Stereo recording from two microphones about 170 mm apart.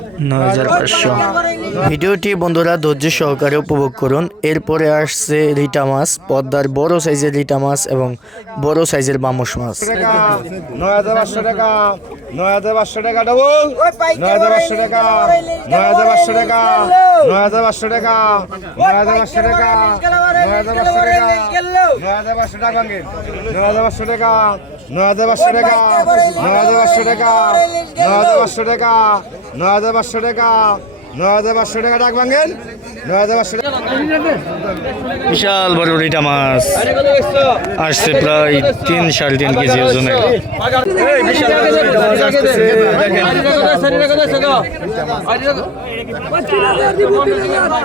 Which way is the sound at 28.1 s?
45° left (ahead or behind).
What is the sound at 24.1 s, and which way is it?
A man's voice, 40° left (ahead or behind).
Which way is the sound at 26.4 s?
55° left (ahead or behind).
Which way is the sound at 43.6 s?
15° right (ahead or behind).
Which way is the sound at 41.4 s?
20° right (ahead or behind).